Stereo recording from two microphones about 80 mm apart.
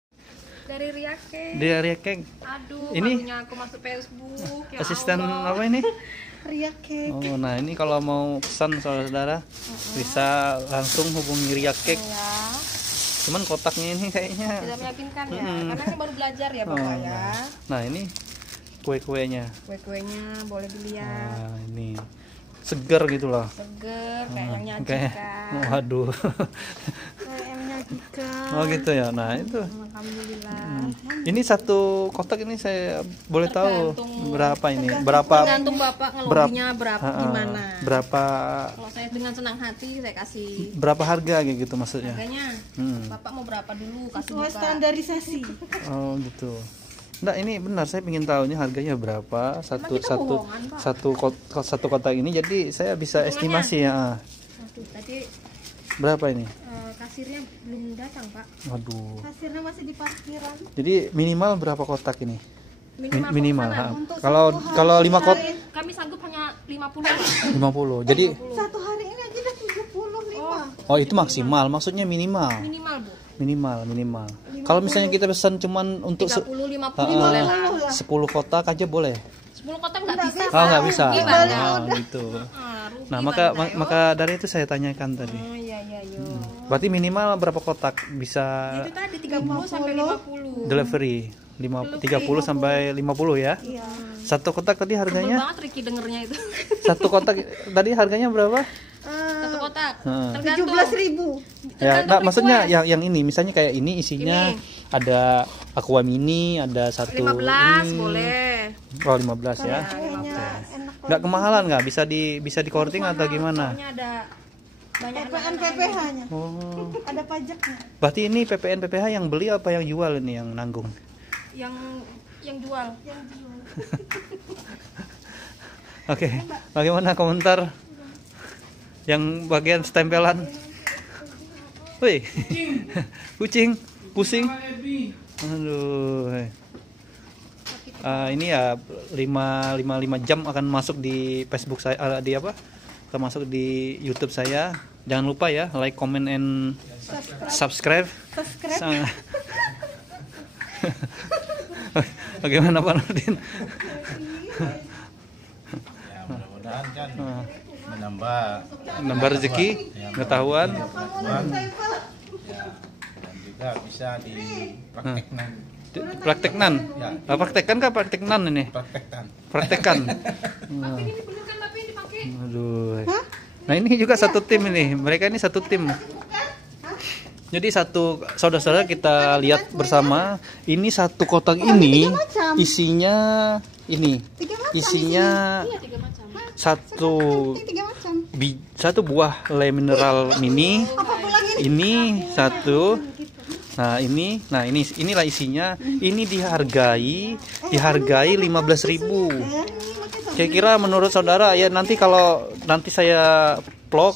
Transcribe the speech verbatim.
Dari Riakeng. Dari Riakeng. Aduh, ini aku masuk Facebook. Ya asisten Allah. Apa ini? Riakeng. Oh, nah ini kalau mau pesan saudara-saudara uh-huh. bisa langsung hubungi Riakeng. Ya. Cuman kotaknya ini kayaknya tidak meyakinkan ya, hmm. karena ini baru belajar ya Bapak oh, ya. Nah ini kue-kuenya. Kue-kuenya boleh dilihat. Nah ini segar gitu loh. Segar, kayak nah, yang nyajikan. Waduh. Kayak yang nyajikan. Oh gitu ya. Nah itu. Alhamdulillah. Hmm. Ini satu kotak ini saya boleh tergantung, tahu berapa ini? Berapa? Tergantung Bapak ngelobinya berapa, berapa gimana? Berapa? Kalau saya dengan senang hati saya kasih. Berapa harga kayak gitu maksudnya? Harganya. Hmm. Bapak mau berapa dulu? Kasih buka. Standarisasi. Oh gitu. Nggak, ini benar, saya ingin tahu ini harganya berapa satu satu bohongan, satu kotak, satu kotak ini, jadi saya bisa hitungannya estimasi ya. Waduh, tadi berapa ini? Uh, kasirnya belum datang Pak. Waduh. Kasirnya masih di parkiran. Jadi minimal berapa kotak ini? Minimal. minimal kalau kalau lima kotak. Kami sanggup hanya lima puluh. lima puluh. Jadi lima puluh. Satu hari ini aja udah tujuh puluh lima. Oh, oh itu maksimal, maksudnya minimal. Minimal Bu. Minimal, minimal. Kalau misalnya kita pesan cuman untuk tiga puluh lima puluh uh, boleh lah. sepuluh kotak aja boleh. sepuluh kotak enggak bisa. Oh, enggak bisa. Oh, gitu. Nah, maka mak maka dari itu saya tanyakan tadi. Oh, iya iya iya. Hmm. Berarti minimal berapa kotak bisa? Itu tadi tiga puluh sampai lima puluh. Delivery tiga puluh sampai lima puluh ya. Iya. Satu kotak tadi harganya? Betul banget Ricky dengernya itu. Satu kotak tadi harganya berapa? Satu kotak tujuh belas ribu. Ya, nah, maksudnya yang yang ini misalnya kayak ini isinya ini. Ada aqua mini, ada satu lima belas ini. Boleh. Oh, lima belas ya. Enggak kemahalan nggak? Bisa di bisa di korting atau gimana? Ada banyak P P N P P H-nya. Oh. Ada pajaknya. Berarti ini P P N P P H yang beli apa yang jual ini yang nanggung? Yang yang jual. Yang jual. Oke. Okay. Bagaimana komentar? Yang bagian stempelan, wih, kucing, pusing, aduh, uh, ini ya lima lima lima jam akan masuk di Facebook saya, uh, di apa? Akan masuk di YouTube saya. Jangan lupa ya, like, comment, and subscribe. Subscribe. Bagaimana Pak Nurdin? Ya, mudah-mudahan kan. Uh. menambah menambah rezeki, pengetahuan ya, dan juga bisa dipraktekkan. Praktekkan? Ya, di... praktekkan kah praktekkan ini? Praktekkan. Praktekkan. Tapi ini bener kan tapi dipakai. Aduh. Hah? Nah ini juga satu tim ini. Mereka ini satu tim. Jadi satu saudara-saudara kita lihat bersama. Ini satu kotak ini isinya ini. Isinya satu bi, satu buah le mineral mini. Ini satu. Nah ini, nah ini inilah isinya. Ini dihargai, dihargai lima belas ribu. Kira-kira menurut saudara ya nanti kalau nanti saya vlog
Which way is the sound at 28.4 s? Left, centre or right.
Centre.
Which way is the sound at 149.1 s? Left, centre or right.
Right.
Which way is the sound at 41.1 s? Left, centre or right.
Right.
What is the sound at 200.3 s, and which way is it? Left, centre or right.
Speech, right.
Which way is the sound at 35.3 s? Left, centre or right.
Right.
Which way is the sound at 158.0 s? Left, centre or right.
Centre.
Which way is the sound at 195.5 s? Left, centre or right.
Right.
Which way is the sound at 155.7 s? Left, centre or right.
Centre.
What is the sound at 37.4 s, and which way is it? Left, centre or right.
Speech, right.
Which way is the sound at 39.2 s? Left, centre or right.
Right.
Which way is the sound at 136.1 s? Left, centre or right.
Right.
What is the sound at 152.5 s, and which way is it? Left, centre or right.
Speech, centre.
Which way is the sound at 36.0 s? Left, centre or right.
Right.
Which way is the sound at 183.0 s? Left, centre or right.
Right.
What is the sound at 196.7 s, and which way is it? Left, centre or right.
Speech, right.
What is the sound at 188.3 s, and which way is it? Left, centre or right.
Speech, centre.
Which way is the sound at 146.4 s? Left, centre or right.
Centre.